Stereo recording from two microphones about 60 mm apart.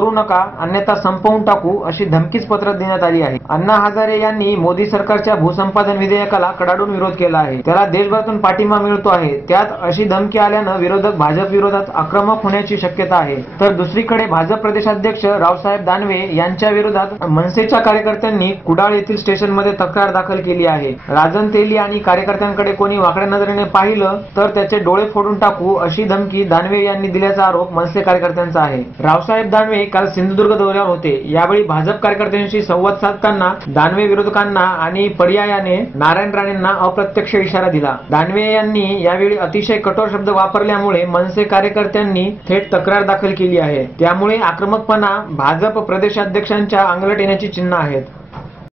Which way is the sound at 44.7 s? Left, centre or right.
Left.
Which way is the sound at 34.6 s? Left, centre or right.
Left.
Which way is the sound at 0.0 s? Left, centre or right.
Left.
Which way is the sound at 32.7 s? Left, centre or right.
Left.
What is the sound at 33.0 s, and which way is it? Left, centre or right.
Speech, left.